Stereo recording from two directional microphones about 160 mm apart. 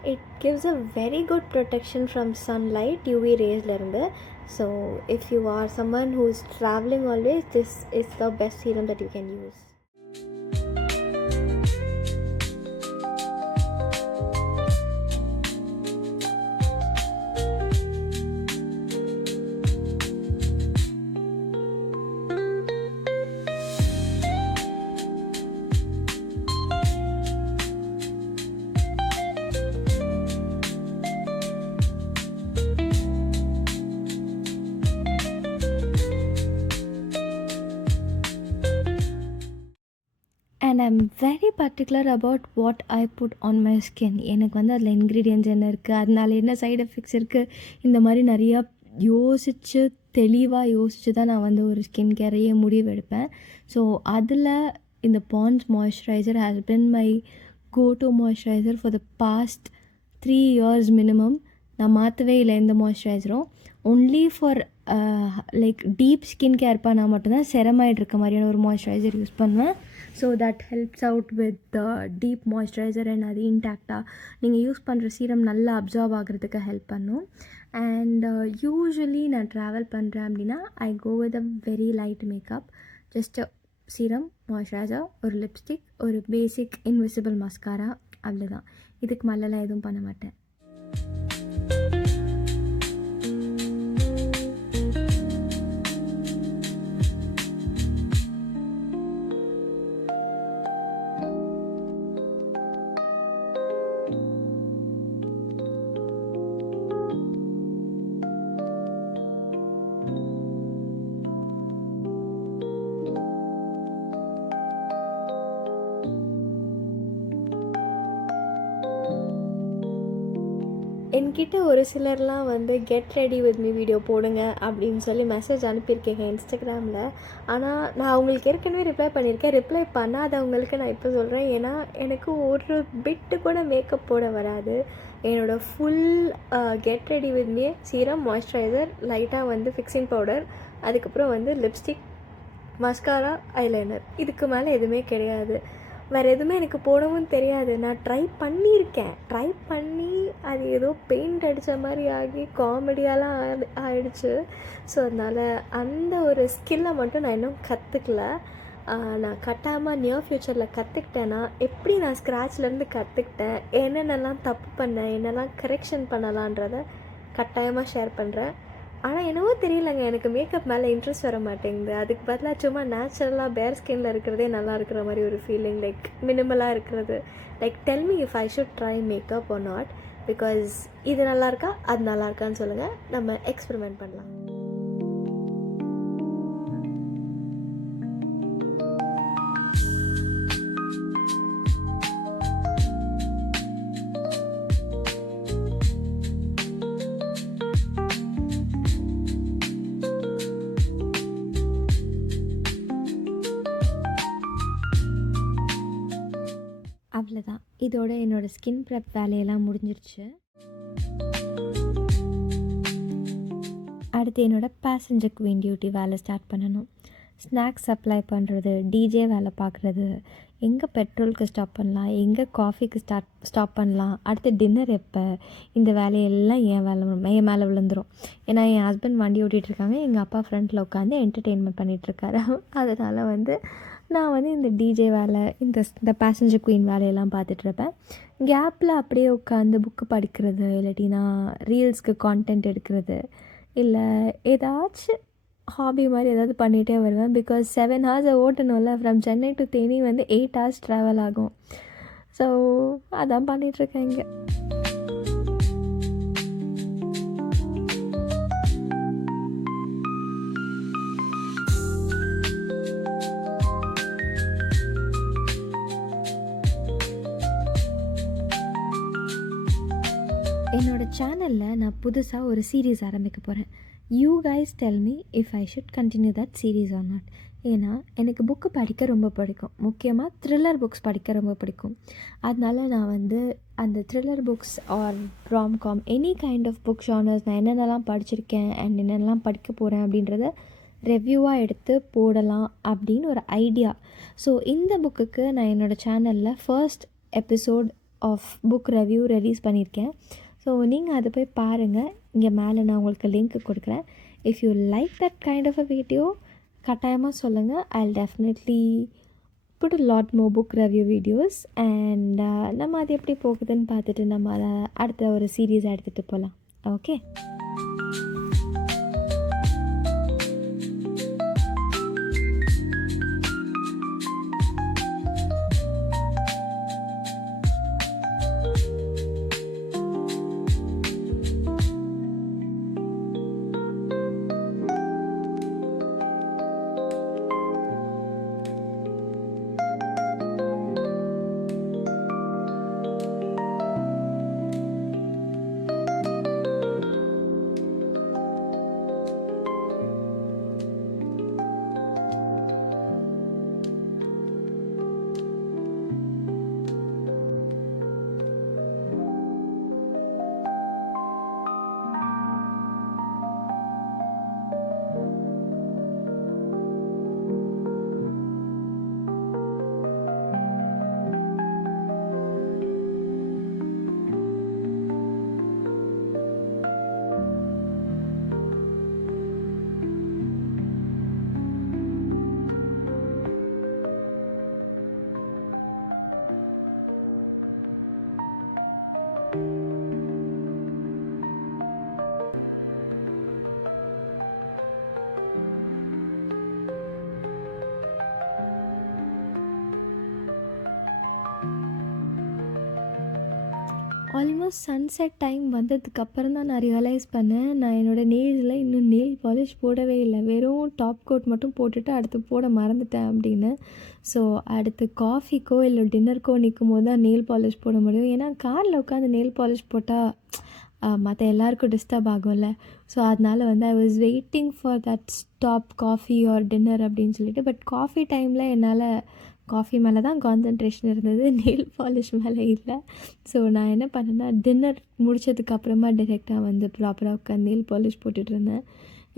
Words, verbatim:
It gives a very good protection from sunlight, U V rays lerundu. So if you are someone who is traveling always, this is the best serum that you can use. And I'm very particular about what I put on my skin. எனக்கு வந்து அதில் ingredients என்ன இருக்குது, அதனால என்ன side effects இருக்குது, இந்த மாதிரி நிறையா யோசித்து தெளிவாக யோசித்து தான் நான் வந்து ஒரு ஸ்கின் கேரையே முடிவெடுப்பேன். ஸோ அதில் இந்த bonds moisturiser has been my go to moisturiser for the past three years minimum. நான் மாற்றவே இல்லை எந்த மாய்ஸ்சரைசரும். Only for like deep skin care பண்ணால் மட்டும்தான் செரமைட் இருக்க மாதிரியான ஒரு மாய்ஸ்சரைசர் யூஸ் பண்ணுவேன். So that helps out with deep moisturiser and அது இன்டாக்டாக நீங்கள் யூஸ் பண்ணுற சீரம் நல்லா அப்சார்ப் ஆகிறதுக்கு ஹெல்ப் பண்ணும். அண்ட் யூஸ்வலி நான் ட்ராவல் பண்ணுறேன் அப்படின்னா ஐ go with a very light makeup. Just serum, moisturiser, ஒரு லிப்ஸ்டிக், ஒரு பேசிக் இன்விசிபிள் மஸ்காரா, அவ்வளோதான். இதுக்கு மேலெலாம் எதுவும் பண்ண மாட்டேன். என்கிட்ட ஒரு சிலர்லாம் வந்து get ready with me video போடுங்க அப்படின்னு சொல்லி மெசேஜ் அனுப்பியிருக்கேங்க இன்ஸ்டாகிராமில். ஆனால் நான் அவங்களுக்கு ஏற்கனவே ரிப்ளை பண்ணியிருக்கேன். ரிப்ளை பண்ணாதவங்களுக்கு நான் இப்போ சொல்கிறேன். ஏன்னா எனக்கு ஒரு பிட்டு கூட மேக்கப் போட வராது. என்னோடய full get ready with me serum, moisturiser, லைட்டாக வந்து ஃபிக்ஸிங் பவுடர், அதுக்கப்புறம் வந்து லிப்ஸ்டிக், மஸ்காரா, ஐலைனர், இதுக்கு மேலே எதுவுமே கிடையாது. வேறு எதுவுமே எனக்கு போடவும் தெரியாது. நான் ட்ரை பண்ணியிருக்கேன். ட்ரை பண்ணி அது ஏதோ பெயிண்ட் அடித்த மாதிரி ஆகி காமெடியாலாம் ஆ ஆயிடுச்சு. ஸோ அதனால் அந்த ஒரு ஸ்கில்லை மட்டும் நான் இன்னும் கற்றுக்கல. நான் கட்டாமல் நியர் ஃப்யூச்சரில் கற்றுக்கிட்டேன்னா எப்படி நான் ஸ்க்ராட்ச்லேருந்து கற்றுக்கிட்டேன், என்னென்னலாம் தப்பு பண்ணேன், என்னெல்லாம் கரெக்ஷன் பண்ணலான்றதை கட்டாயமாக ஷேர் பண்ணுறேன். ஆனால் என்னவோ தெரியலைங்க, எனக்கு மேக்கப் மேலே இன்ட்ரெஸ்ட் வர மாட்டேங்குது. அதுக்கு பதிலாக சும்மா நேச்சுரலாக பேர் ஸ்கின்னில் இருக்கிறதே நல்லா இருக்கிற மாதிரி ஒரு ஃபீலிங், லைக் மினிமலாக இருக்கிறது. Like tell me if I should try makeup R not, because இது நல்லா இருக்கா அது நல்லா இருக்கான்னு சொல்லுங்கள், நம்ம எக்ஸ்பெரிமெண்ட் பண்ணலாம். அவ்வளோதான். இதோட என்னோடய ஸ்கின் ப்ரெப் வேலையெல்லாம் முடிஞ்சிருச்சு. அடுத்து என்னோடய பேசஞ்சர் குவீன் டியூட்டி வேலை ஸ்டார்ட் பண்ணணும். ஸ்நாக்ஸ் சப்ளை பண்ணுறது, டிஜே வேலை பார்க்குறது, எங்கே பெட்ரோலுக்கு ஸ்டாப் பண்ணலாம், எங்கே காஃபிக்கு ஸ்டார்ட் ஸ்டாப் பண்ணலாம், அடுத்து டின்னர் எப்போ, இந்த வேலையெல்லாம் என் வேலை என் மேலே விழுந்துடும். ஏன்னா என் ஹஸ்பண்ட் வண்டி ஓட்டிகிட்ருக்காங்க, எங்கள் அப்பா ஃப்ரண்ட்டில் உட்காந்து என்டர்டெயின்மெண்ட் பண்ணிகிட்ருக்காரு. அதனால் வந்து நான் வந்து இந்த டிஜே வேலை, இந்த இந்த பேசஞ்சர் குவீன் வேலையெல்லாம் பார்த்துட்ருப்பேன். கேப்பில் அப்படியே உட்காந்து புக்கு படிக்கிறது, இல்லாட்டினா ரீல்ஸ்க்கு கான்டென்ட் எடுக்கிறது, இல்லை ஏதாச்சும் ஹாபி மாதிரி ஏதாவது பண்ணிகிட்டே வருவேன். Because seven ஹவர்ஸை ஓட்டணும்ல. From Chennai to Theni வந்து எயிட் ஹவர்ஸ் ட்ராவல் ஆகும். ஸோ அதான் பண்ணிகிட்ருக்கேன் இங்கே. என்னோடய சேனலில் நான் புதுசாக ஒரு சீரீஸ் ஆரம்பிக்க போகிறேன். You guys tell me if I should continue that series R not. ஏன்னா எனக்கு புக்கு படிக்க ரொம்ப பிடிக்கும். முக்கியமாக த்ரில்லர் புக்ஸ் படிக்க ரொம்ப பிடிக்கும். அதனால நான் வந்து அந்த thriller books R romcom any kind of book genres நான் என்னென்னலாம் படிச்சிருக்கேன் அண்ட் என்னென்னலாம் படிக்க போகிறேன் அப்படின்றத ரெவ்யூவாக எடுத்து போடலாம் அப்படின்னு ஒரு ஐடியா. ஸோ இந்த புக்குக்கு நான் என்னோடய சேனலில் first episode of book review release பண்ணியிருக்கேன். ஸோ நீங்கள் அதை போய் பாருங்கள். இங்கே மேலே நான் உங்களுக்கு லிங்க் கொடுக்குறேன். If you like that kind of a video கட்டாயமாக சொல்லுங்கள். I will definitely put a lot more book review videos. And நம்ம அது எப்படி போகுதுன்னு பார்த்துட்டு நம்ம அதை அடுத்த ஒரு சீரீஸ் எடுத்துகிட்டு போகலாம். ஓகே. ஆல்மோஸ்ட் சன்செட் டைம் வந்ததுக்கப்புறம் தான் நான் ரியலைஸ் பண்ணேன் நான் என்னோடய நெயில்ஸில் இன்னும் நெயில் பாலிஷ் போடவே இல்லை. வெறும் டாப் கோட் மட்டும் போட்டுட்டு அடுத்து போட மறந்துட்டேன் அப்படின்னு. ஸோ அடுத்து காஃபிக்கோ இல்லை டின்னருக்கோ நிற்கும் போது தான் நெயில் பாலிஷ் போட முடியும். ஏன்னா காரில் உட்காந்து நெயில் பாலிஷ் போட்டால் மற்ற எல்லாருக்கும் டிஸ்டர்ப் ஆகும்ல. ஸோ அதனால் வந்து I was waiting for that stop coffee or dinner அப்படின்னு சொல்லிட்டு. பட் காஃபி டைமில் என்னால் காஃபி மேலே தான் கான்சன்ட்ரேஷன் இருந்தது, நெயில் பாலிஷ் மேலே இல்லை. ஸோ நான் என்ன பண்ணேன்னா டின்னர் முடித்ததுக்கப்புறமா டைரெக்டாக வந்து ப்ராப்பராக உட்காந்து நெயில் பாலிஷ் போட்டுட்ருந்தேன்.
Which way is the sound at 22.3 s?
Centre (ahead or behind).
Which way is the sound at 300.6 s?
25° left (ahead or behind).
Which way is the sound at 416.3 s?
35° left (ahead or behind).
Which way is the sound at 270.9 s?
35° left (ahead or behind).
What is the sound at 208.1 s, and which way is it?
A woman's voice, 30° left (ahead or behind).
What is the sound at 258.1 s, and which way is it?
Music, centre (ahead or behind).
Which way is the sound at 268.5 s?
Centre (ahead or behind).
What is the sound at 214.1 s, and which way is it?
A woman's voice, 30° left (ahead or behind).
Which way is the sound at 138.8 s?
20° left (ahead or behind).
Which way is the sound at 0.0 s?
30° left (ahead or behind).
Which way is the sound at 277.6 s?
25° left (ahead or behind).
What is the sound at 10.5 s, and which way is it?
Music, centre (ahead or behind).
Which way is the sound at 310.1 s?
45° left (ahead or behind).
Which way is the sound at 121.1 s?
25° left (ahead or behind).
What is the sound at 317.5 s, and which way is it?
Music, centre (ahead or behind).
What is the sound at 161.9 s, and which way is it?
A woman's voice, 20° left (ahead or behind).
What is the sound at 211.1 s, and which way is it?
Music, centre (ahead or behind).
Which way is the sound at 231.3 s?
30° left (ahead or behind).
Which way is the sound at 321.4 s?
Centre (ahead or behind).